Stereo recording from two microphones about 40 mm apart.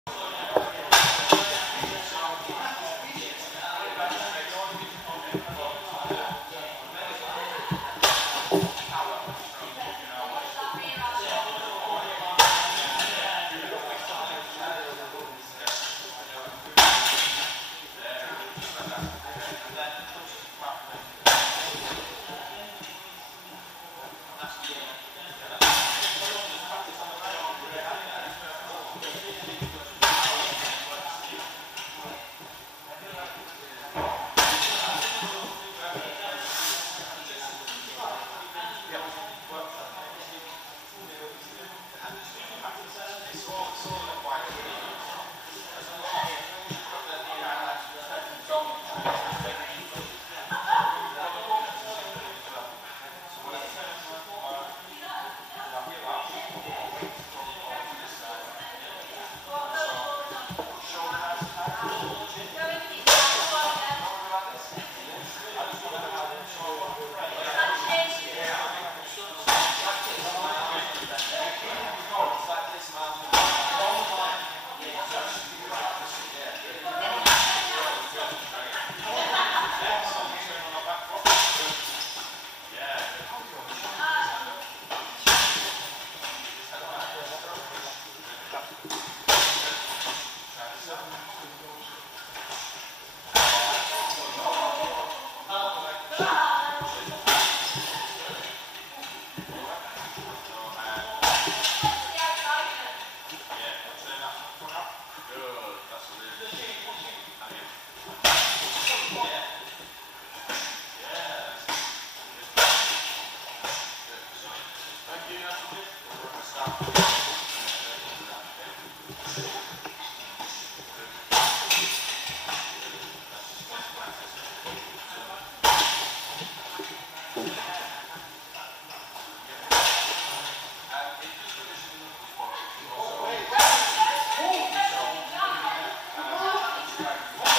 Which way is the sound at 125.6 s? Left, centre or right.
Centre.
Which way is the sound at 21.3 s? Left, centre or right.
Left.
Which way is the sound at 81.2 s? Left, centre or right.
Centre.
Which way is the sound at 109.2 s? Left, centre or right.
Centre.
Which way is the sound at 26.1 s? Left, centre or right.
Centre.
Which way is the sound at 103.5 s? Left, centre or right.
Centre.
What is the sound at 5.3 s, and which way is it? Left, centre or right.
Music, centre.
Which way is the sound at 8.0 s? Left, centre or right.
Left.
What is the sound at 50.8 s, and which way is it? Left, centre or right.
Bow-wow, centre.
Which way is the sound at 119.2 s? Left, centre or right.
Centre.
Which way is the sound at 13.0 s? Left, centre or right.
Left.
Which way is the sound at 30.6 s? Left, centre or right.
Centre.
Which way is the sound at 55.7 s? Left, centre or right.
Centre.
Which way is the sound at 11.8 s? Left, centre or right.
Centre.